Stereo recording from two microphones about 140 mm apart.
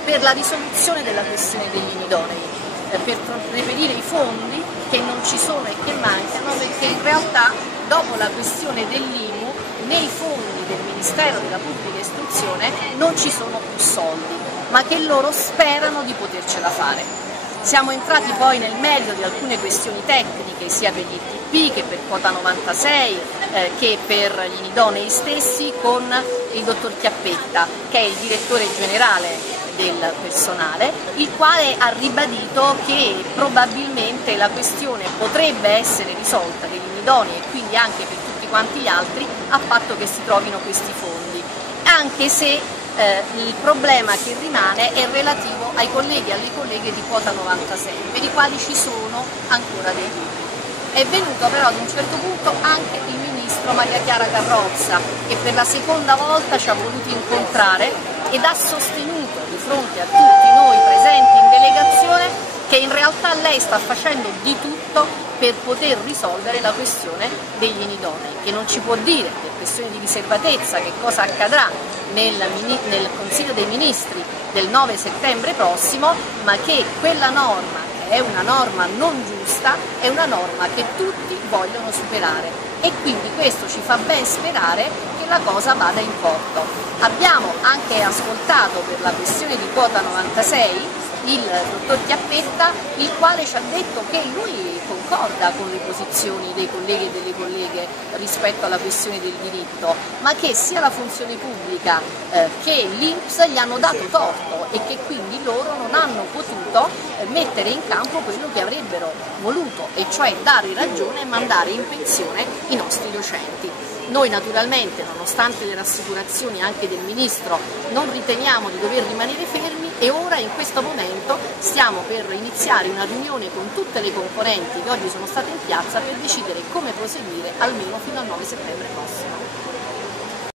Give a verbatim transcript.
per la risoluzione della questione degli idonei, eh, per reperire i fondi che non ci sono e che mancano, perché in realtà dopo la questione dell'I M U nei fondi del Ministero della Pubblica Istruzione non ci sono più soldi, ma che loro sperano di potercela fare. Siamo entrati poi nel merito di alcune questioni tecniche, sia per gli I T P che per quota novantasei eh, che per gli idonei stessi, con il dottor Chiappetta, che è il direttore generale del personale, il quale ha ribadito che probabilmente la questione potrebbe essere risolta degli idonei e quindi anche per tutti quanti gli altri, a patto che si trovino questi fondi, anche se Eh, il problema che rimane è relativo ai colleghi e alle colleghe di quota novantasei, per i quali ci sono ancora dei dubbi. È venuto però ad un certo punto anche il ministro Maria Chiara Carrozza, che per la seconda volta ci ha voluti incontrare ed ha sostenuto di fronte a tutti noi presenti in delegazione che in realtà lei sta facendo di tutto per poter risolvere la questione degli inidonei, che non ci può dire per questione di riservatezza che cosa accadrà nel, nel Consiglio dei Ministri del nove settembre prossimo, ma che quella norma, che è una norma non giusta, è una norma che tutti vogliono superare, e quindi questo ci fa ben sperare che la cosa vada in porto. Abbiamo anche ascoltato per la questione di quota novantasei il dottor Chiappetta, il quale ci ha detto che lui concorda con le posizioni dei colleghi e delle colleghe rispetto alla questione del diritto, ma che sia la funzione pubblica eh, che l'I N P S gli hanno dato torto e che quindi loro non hanno potuto eh, mettere in campo quello che avrebbero voluto, e cioè dare ragione e mandare in pensione i nostri docenti. Noi naturalmente, nonostante le rassicurazioni anche del Ministro, non riteniamo di dover rimanere fermi e ora in questo momento stiamo per iniziare una riunione con tutte le componenti che oggi sono state in piazza per decidere come proseguire almeno fino al nove settembre prossimo.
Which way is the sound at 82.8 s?
20° left (ahead or behind).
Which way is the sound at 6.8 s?
20° left (ahead or behind).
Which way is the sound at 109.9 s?
20° left (ahead or behind).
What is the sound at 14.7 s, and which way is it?
A woman's voice, 20° left (ahead or behind).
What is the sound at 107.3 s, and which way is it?
Speech, 20° left (ahead or behind).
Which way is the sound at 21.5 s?
15° left (ahead or behind).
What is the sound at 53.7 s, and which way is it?
Speech, 20° left (ahead or behind).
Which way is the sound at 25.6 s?
15° left (ahead or behind).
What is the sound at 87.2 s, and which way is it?
Speech, 20° left (ahead or behind).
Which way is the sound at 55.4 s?
15° left (ahead or behind).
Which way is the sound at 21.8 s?
15° left (ahead or behind).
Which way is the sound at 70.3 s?
15° left (ahead or behind).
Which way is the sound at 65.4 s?
15° left (ahead or behind).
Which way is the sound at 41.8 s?
15° left (ahead or behind).